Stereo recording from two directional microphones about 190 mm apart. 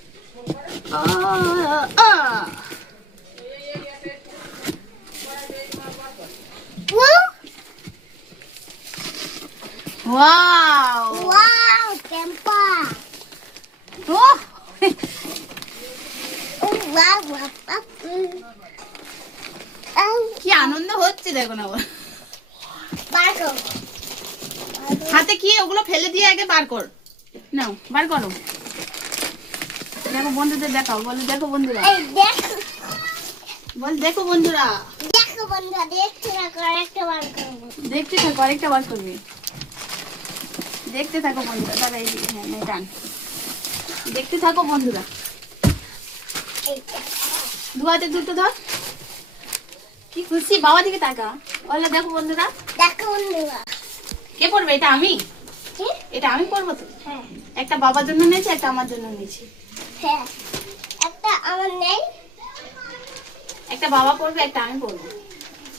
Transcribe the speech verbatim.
Uh, uh. Wow! Wow, Tempa! Oh! কি আনন্দ হচ্ছে দেখো না হাতে কি ওগুলো ফেলে দিয়ে আগে বার কর নাও বার করো দেখো বন্ধুদের দেখাও বলো দেখো বন্ধুরা বল দেখো বন্ধুরা দেখো বন্ধুরা দেখতে থাকো আরেকটা বার করব দেখতে থাকো আরেকটা বার করবে দেখতে থাকো বন্ধুরা দাদা এই হ্যাঁ এই টান দেখতে থাকো বন্ধুরা দু হাতে দুটো ধর কি খুশি বাবা দিকে তাকা বলো দেখো বন্ধুরা দেখো বন্ধুরা কে পড়বে এটা আমি কি এটা আমি পড়বো তো হ্যাঁ একটা বাবার জন্য নিয়েছি একটা আমার জন্য নিয়েছি হ্যাঁ একটা আমার নেই একটা বাবা পড়বে একটা আমি পড়বো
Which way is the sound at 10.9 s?
20° left (ahead or behind).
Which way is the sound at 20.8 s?
10° left (ahead or behind).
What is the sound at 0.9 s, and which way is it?
Speech, centre (ahead or behind).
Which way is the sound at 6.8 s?
5° left (ahead or behind).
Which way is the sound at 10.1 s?
Centre (ahead or behind).